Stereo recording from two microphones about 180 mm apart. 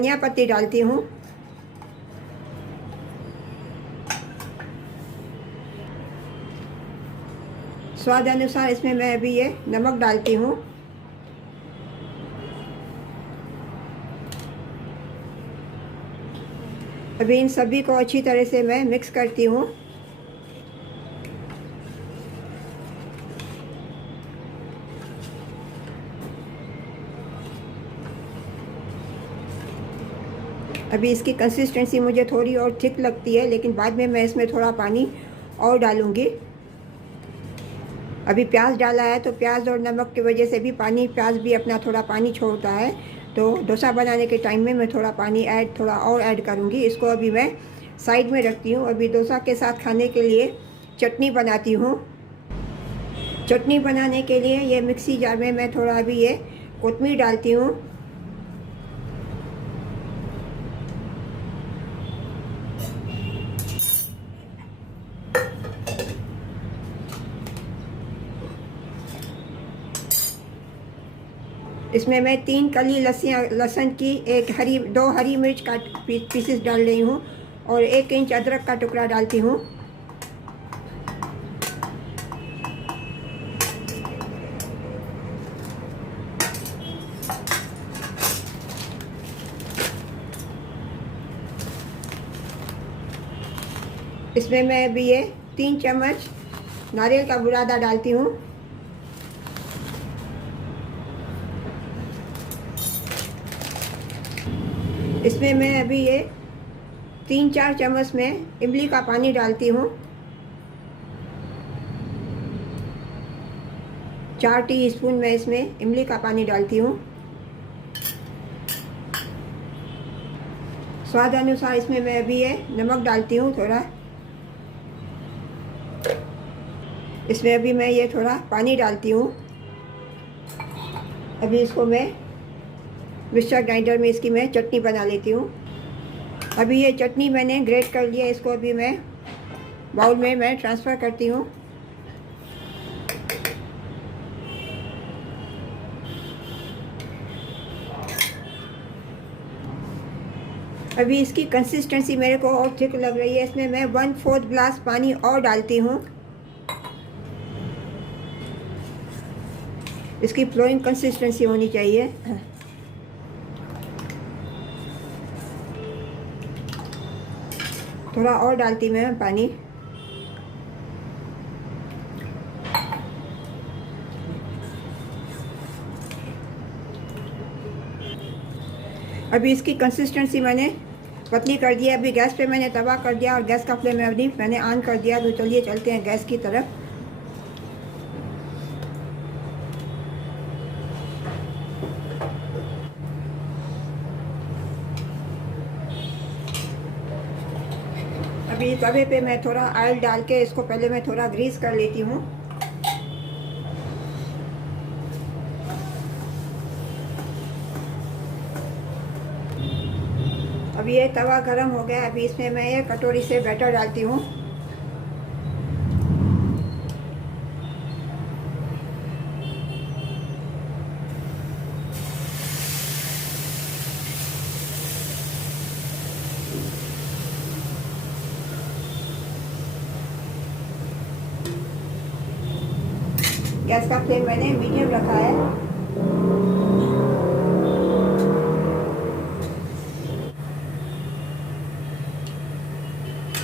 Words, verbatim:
धनिया पत्ती डालती हूँ। स्वाद अनुसार इसमें मैं अभी ये नमक डालती हूँ। अभी इन सभी को अच्छी तरह से मैं मिक्स करती हूँ। अभी इसकी कंसिस्टेंसी मुझे थोड़ी और थिक लगती है, लेकिन बाद में मैं इसमें थोड़ा पानी और डालूँगी। अभी प्याज डाला है तो प्याज और नमक की वजह से भी पानी प्याज भी अपना थोड़ा पानी छोड़ता है, तो डोसा बनाने के टाइम में मैं थोड़ा पानी ऐड थोड़ा और ऐड करूँगी। इसको अभी मैं साइड में रखती हूँ। अभी डोसा के साथ खाने के लिए चटनी बनाती हूँ। चटनी बनाने के लिए ये मिक्सी जार में मैं थोड़ा अभी ये कोतमीर डालती हूँ। इसमें मैं तीन कली लस्सियाँ लहसुन की, एक हरी दो हरी मिर्च का पीसेस डाल रही हूँ और एक इंच अदरक का टुकड़ा डालती हूँ। इसमें मैं अभी ये तीन चम्मच नारियल का बुरादा डालती हूँ। इसमें मैं अभी ये तीन चार चम्मच में इमली का पानी डालती हूँ। चार टीस्पून मैं इसमें इमली का पानी डालती हूँ। स्वाद अनुसार इसमें मैं अभी ये नमक डालती हूँ थोड़ा। इसमें अभी मैं ये थोड़ा पानी डालती हूँ। अभी इसको मैं मिक्सर ग्राइंडर में इसकी मैं चटनी बना लेती हूँ। अभी ये चटनी मैंने ग्रेट कर लिया, इसको अभी मैं बाउल में मैं ट्रांसफ़र करती हूँ। अभी इसकी कंसिस्टेंसी मेरे को और थिक लग रही है। इसमें मैं वन फोर्थ ग्लास पानी और डालती हूँ। इसकी फ्लोइंग कंसिस्टेंसी होनी चाहिए। थोड़ा और डालती मैं पानी। अभी इसकी कंसिस्टेंसी मैंने पतली कर दिया। अभी गैस पे मैंने तवा कर दिया और गैस का फ्लेम अभी मैंने ऑन कर दिया। तो चलिए चलते हैं गैस की तरफ। अभी तवे पे मैं थोड़ा ऑयल डाल के इसको पहले मैं थोड़ा ग्रीस कर लेती हूँ। अभी ये तवा गरम हो गया। अभी इसमें मैं ये कटोरी से बैटर डालती हूँ। गैस का फ्लेम मैंने मीडियम रखा है।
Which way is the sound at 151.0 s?
60° right (ahead or behind).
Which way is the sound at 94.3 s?
55° right (ahead or behind).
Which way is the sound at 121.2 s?
65° right (ahead or behind).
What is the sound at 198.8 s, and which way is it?
A woman's voice, 50° right (ahead or behind).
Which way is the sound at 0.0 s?
60° right (ahead or behind).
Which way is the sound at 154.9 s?
60° right (ahead or behind).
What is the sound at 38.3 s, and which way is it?
A woman's voice, 60° right (ahead or behind).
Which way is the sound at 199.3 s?
50° right (ahead or behind).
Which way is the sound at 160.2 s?
65° right (ahead or behind).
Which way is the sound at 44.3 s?
60° right (ahead or behind).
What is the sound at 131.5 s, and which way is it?
Speech, 40° right (ahead or behind).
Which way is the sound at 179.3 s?
60° right (ahead or behind).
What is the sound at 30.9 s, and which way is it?
A woman's voice, 60° right (ahead or behind).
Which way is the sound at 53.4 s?
50° right (ahead or behind).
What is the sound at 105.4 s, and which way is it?
A woman's voice, 60° right (ahead or behind).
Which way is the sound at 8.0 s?
60° right (ahead or behind).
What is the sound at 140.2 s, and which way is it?
A woman's voice, 55° right (ahead or behind).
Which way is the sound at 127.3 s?
50° right (ahead or behind).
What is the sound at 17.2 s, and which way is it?
A woman's voice, 60° right (ahead or behind).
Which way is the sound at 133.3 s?
60° right (ahead or behind).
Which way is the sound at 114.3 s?
60° right (ahead or behind).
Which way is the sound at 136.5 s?
60° right (ahead or behind).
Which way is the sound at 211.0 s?
45° right (ahead or behind).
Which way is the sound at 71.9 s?
60° right (ahead or behind).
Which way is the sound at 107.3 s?
55° right (ahead or behind).